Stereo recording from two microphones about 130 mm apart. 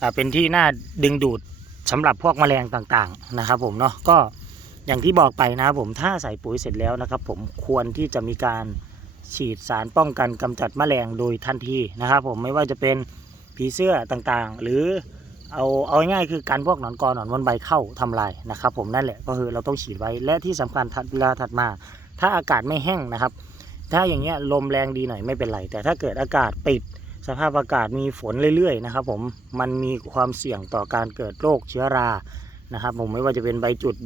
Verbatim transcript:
อ่าเป็นที่น่าดึงดูดสำหรับพวกแมลงต่างๆนะครับผมเนาะก็อย่างที่บอกไปนะครับผมถ้าใส่ปุ๋ยเสร็จแล้วนะครับผมควรที่จะมีการฉีดสารป้องกันกำจัดแมลงโดยทันทีนะครับผมไม่ว่าจะเป็นผีเสื้อต่างๆหรือเอาเอาง่ายๆคือการพวกหนอนกอหนอนมนใบเข้าทำลายนะครับผมนั่นแหละก็คือเราต้องฉีดไว้และที่สำคัญเวลาถัดมาถ้าอากาศไม่แห้งนะครับถ้าอย่างเงี้ยลมแรงดีหน่อยไม่เป็นไรแต่ถ้าเกิดอากาศปิดสภาพอากาศมีฝนเรื่อยๆนะครับผมมันมีความเสี่ยงต่อการเกิดโรคเชื้อรานะครับผมไม่ว่าจะเป็นใบจุด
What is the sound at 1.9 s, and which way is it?
Speech, 10° right (ahead or behind).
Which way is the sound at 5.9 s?
5° right (ahead or behind).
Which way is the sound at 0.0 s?
5° left (ahead or behind).